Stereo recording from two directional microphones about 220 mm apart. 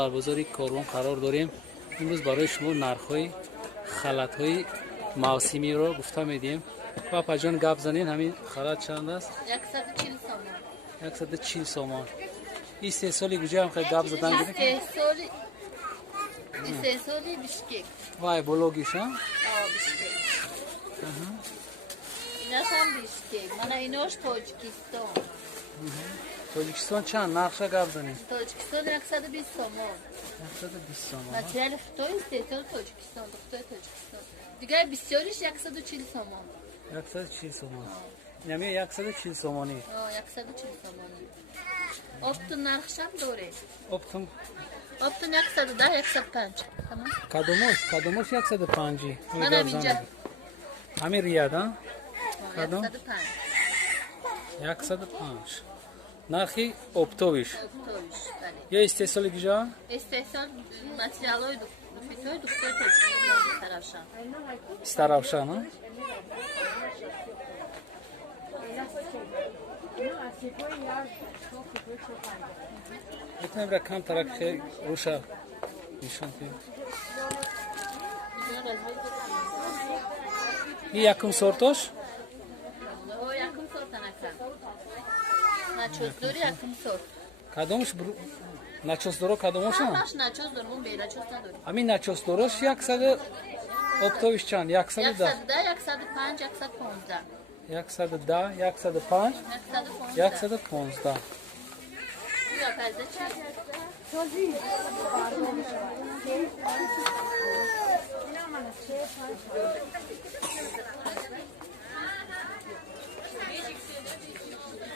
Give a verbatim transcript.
در بازار کاروان قرار داریم. امروز برای شما نرخ‌های خلط‌های موسمی رو گفته میدیم. پاپا جان گپ زنین همین خلط چند است؟ صد و چهل سومان. این سه سالی گوجه هم خیلی گپ زدن گفتید؟ سه سالی سه سالی بیشکک. وای بلوگیش ها؟ آه بیشکک. ایناش هم بیشکک. من ایناش تاجیکستان. تاجیکستان چند نقشه گپ زنین؟ تاجیکستان صد و بیست سومان. صد و بیست سومان. متریال خطای استیتال تاجیکستان، خطای تاجیکستان. دیگه بسیاریش صد و چهل سومان. صد و چهل سومان. نمیه صد و چهل سومانی. آه صد و چهل سومانی. اپتون نرخش هم داره. اپتون اپتون صد و ده صد و پنج. تمام. کدومش کدومش صد و پنج. من اینجا. همین ریاد ها؟ کدوم؟ صد و پنج. صد و پنج. نرخی اپتویش. اپتویش. بله. یا استحصال گیجا؟ استحصال متریالای دکتر دکتر ترافشان. استرافشان ها؟ میتونیم را کم ترک خیلی روشا نشان کنیم. این یکم سورتاش؟ او یکم سورت نکن. نچوز دوری یکم سورت. کدومش برو؟ نچوز دورو کدومش هم؟ همش نچوز دورو بی نچوز نداری. همین نچوز دوروش یکصد اپتویش چند؟ یکصد و ده. یکصد و ده، یکصد و پنج، یکصد و پانزده. یکصد و ده، یکصد و پنج، یکصد و پانزده.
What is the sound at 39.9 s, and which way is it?
A woman's voice, 40° right (ahead or behind).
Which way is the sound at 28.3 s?
40° right (ahead or behind).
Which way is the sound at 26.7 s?
5° left (ahead or behind).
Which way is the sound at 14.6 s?
40° right (ahead or behind).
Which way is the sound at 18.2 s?
Centre (ahead or behind).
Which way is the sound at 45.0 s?
50° right (ahead or behind).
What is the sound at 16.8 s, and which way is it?
A woman's voice, 40° right (ahead or behind).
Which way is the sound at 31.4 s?
30° right (ahead or behind).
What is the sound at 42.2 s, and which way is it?
A woman's voice, 40° right (ahead or behind).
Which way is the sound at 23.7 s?
30° right (ahead or behind).